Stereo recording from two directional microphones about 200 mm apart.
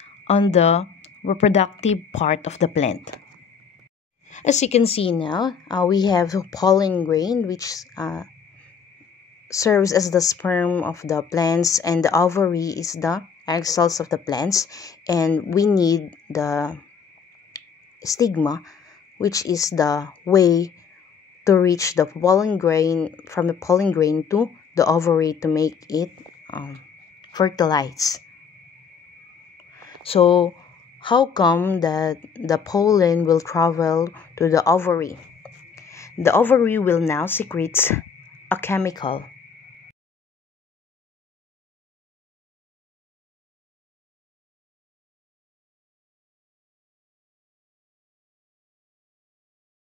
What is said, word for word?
on the reproductive part of the plant. As you can see now, uh, we have pollen grain, which uh, serves as the sperm of the plants, and the ovary is the egg cells of the plants, and we need the stigma, which is the way to reach the pollen grain, from the pollen grain to the ovary to make it um, fertilize. So how come that the pollen will travel to the ovary? The ovary will now secrete a chemical.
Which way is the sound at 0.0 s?
30° left (ahead or behind).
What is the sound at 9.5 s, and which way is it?
A woman's voice, 15° left (ahead or behind).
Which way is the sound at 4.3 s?
35° left (ahead or behind).